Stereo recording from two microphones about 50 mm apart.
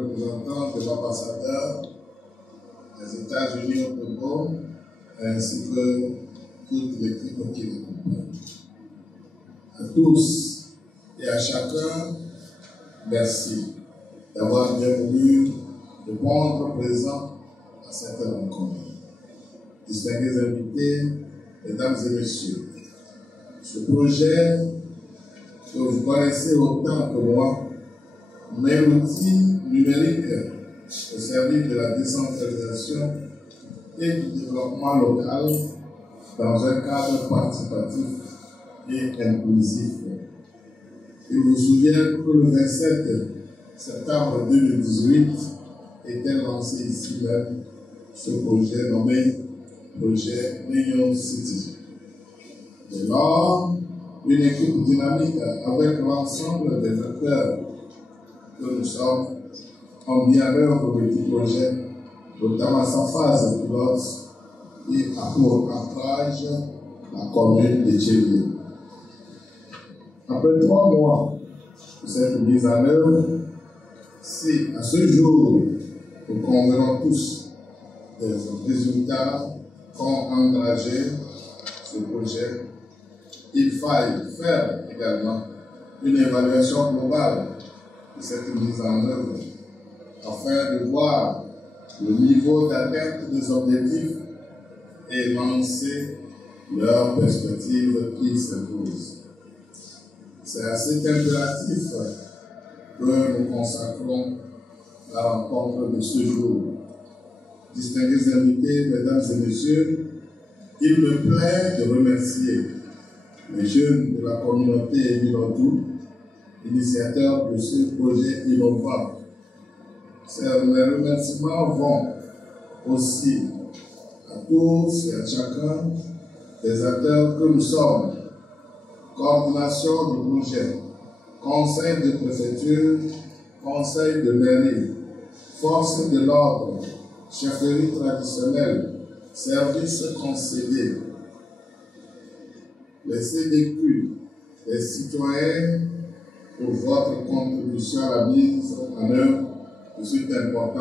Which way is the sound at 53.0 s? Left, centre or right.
Centre.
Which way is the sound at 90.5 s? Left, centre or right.
Centre.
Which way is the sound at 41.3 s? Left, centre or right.
Centre.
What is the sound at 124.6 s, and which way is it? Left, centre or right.
A man's voice, centre.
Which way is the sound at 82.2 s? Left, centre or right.
Centre.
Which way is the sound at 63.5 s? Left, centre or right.
Centre.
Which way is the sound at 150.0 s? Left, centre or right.
Centre.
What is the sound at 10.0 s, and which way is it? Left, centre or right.
A man's voice, centre.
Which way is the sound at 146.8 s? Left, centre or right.
Centre.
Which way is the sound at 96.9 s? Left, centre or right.
Centre.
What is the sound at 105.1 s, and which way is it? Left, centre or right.
A man's voice, centre.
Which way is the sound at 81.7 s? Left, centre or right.
Left.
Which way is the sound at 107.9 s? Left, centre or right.
Centre.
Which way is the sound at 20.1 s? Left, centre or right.
Centre.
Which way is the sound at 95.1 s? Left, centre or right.
Centre.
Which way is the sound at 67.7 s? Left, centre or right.
Centre.